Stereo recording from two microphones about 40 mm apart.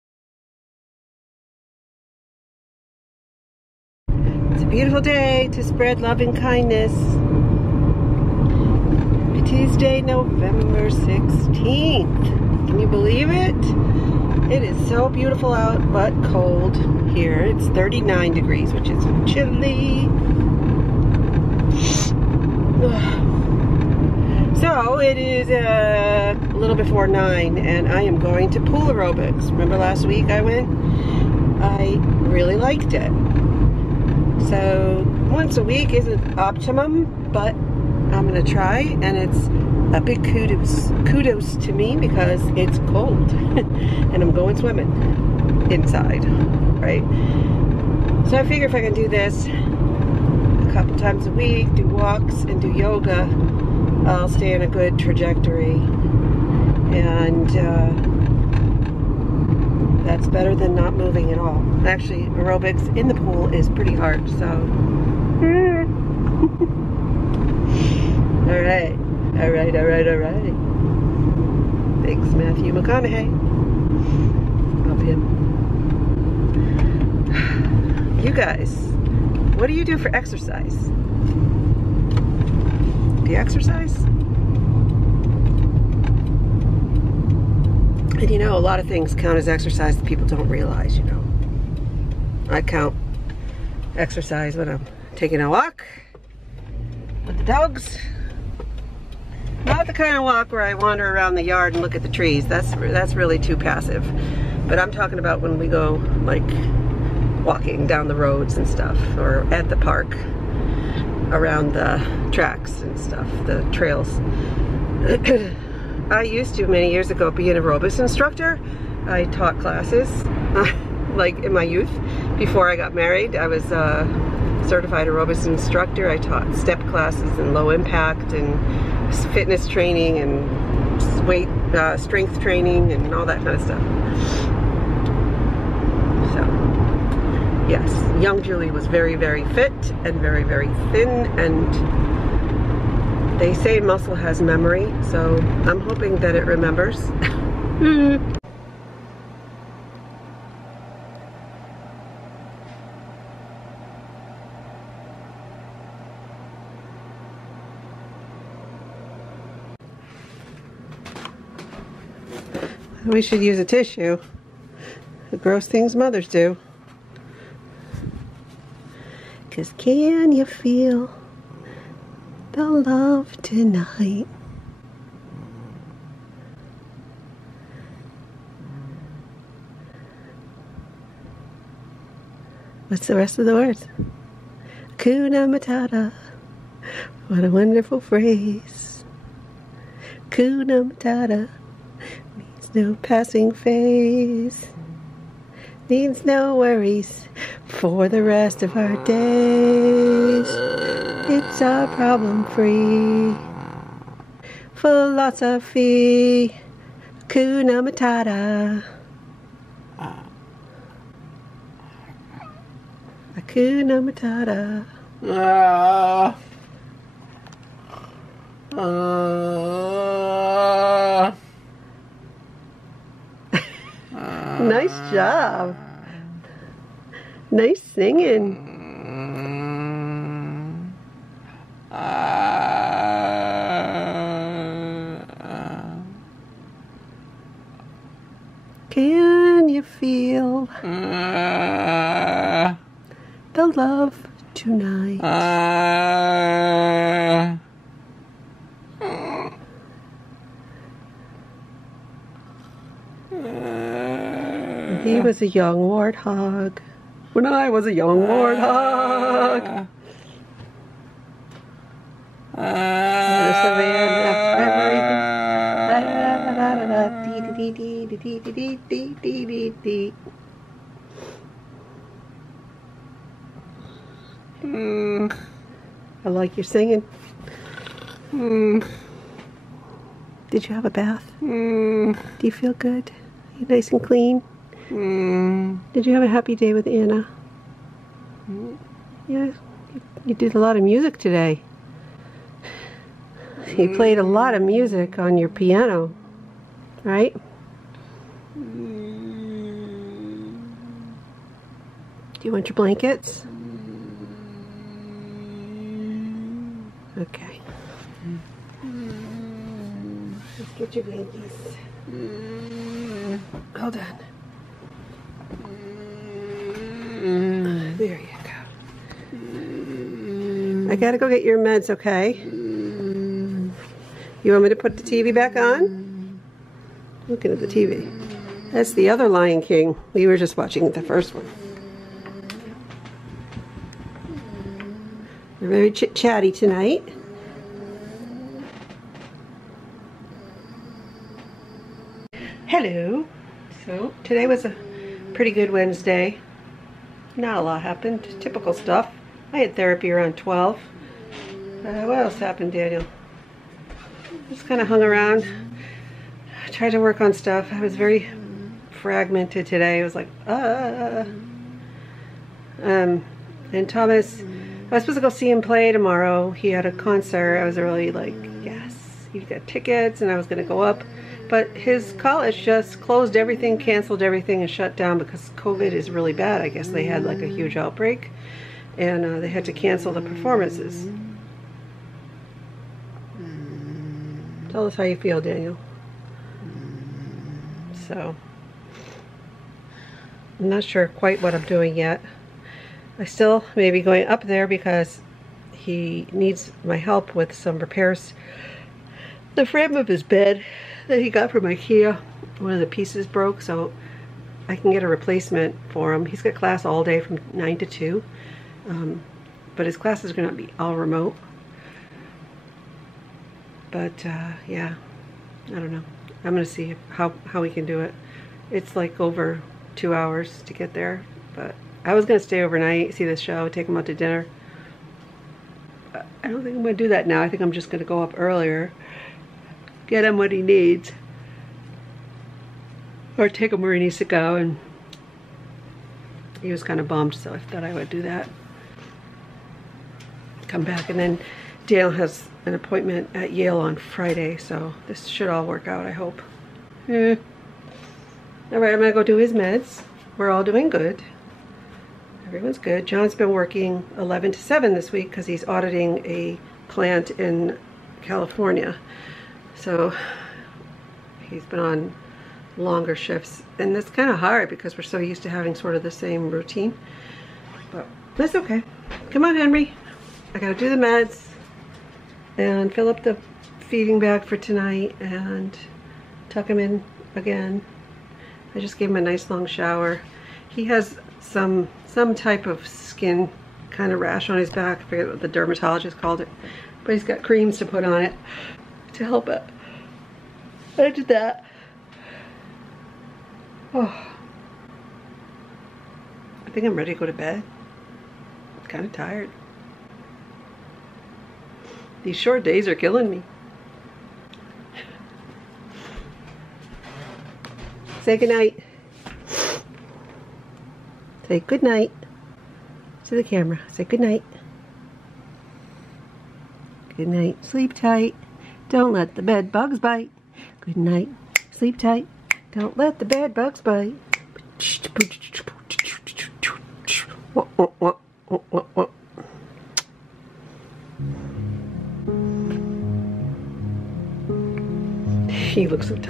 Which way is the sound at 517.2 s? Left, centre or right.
Right.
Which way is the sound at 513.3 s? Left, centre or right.
Right.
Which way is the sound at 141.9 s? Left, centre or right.
Centre.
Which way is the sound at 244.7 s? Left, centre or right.
Centre.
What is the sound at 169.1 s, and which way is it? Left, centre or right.
Speech, left.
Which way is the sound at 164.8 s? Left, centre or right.
Left.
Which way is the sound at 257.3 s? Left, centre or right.
Right.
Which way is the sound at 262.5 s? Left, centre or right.
Centre.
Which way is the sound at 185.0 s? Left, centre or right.
Centre.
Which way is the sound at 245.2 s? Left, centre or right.
Centre.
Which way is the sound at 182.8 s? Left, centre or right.
Centre.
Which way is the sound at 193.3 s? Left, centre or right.
Left.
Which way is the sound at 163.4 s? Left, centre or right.
Left.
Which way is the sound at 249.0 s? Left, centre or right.
Centre.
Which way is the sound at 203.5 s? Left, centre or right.
Centre.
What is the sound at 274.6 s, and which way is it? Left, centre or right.
Music, centre.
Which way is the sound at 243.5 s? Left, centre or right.
Centre.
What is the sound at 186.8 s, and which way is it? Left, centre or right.
Speech, left.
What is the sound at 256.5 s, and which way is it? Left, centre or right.
Speech, right.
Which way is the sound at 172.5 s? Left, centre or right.
Left.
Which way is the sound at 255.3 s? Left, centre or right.
Right.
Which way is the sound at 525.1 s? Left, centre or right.
Right.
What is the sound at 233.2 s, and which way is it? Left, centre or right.
Music, centre.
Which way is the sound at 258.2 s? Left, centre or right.
Centre.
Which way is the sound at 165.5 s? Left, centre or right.
Left.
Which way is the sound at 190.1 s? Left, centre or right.
Centre.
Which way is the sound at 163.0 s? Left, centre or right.
Centre.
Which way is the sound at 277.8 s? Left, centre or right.
Centre.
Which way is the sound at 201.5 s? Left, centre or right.
Centre.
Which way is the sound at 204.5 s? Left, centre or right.
Left.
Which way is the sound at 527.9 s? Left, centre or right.
Right.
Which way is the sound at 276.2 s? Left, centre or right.
Centre.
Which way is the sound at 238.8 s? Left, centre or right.
Centre.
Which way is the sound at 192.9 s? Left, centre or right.
Centre.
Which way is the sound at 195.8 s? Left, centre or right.
Left.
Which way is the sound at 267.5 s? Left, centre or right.
Centre.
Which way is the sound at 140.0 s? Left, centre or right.
Centre.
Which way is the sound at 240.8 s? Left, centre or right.
Centre.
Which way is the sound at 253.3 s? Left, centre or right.
Centre.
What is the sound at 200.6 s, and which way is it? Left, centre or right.
Burping, centre.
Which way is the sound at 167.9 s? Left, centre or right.
Centre.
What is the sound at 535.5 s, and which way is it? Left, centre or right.
Music, centre.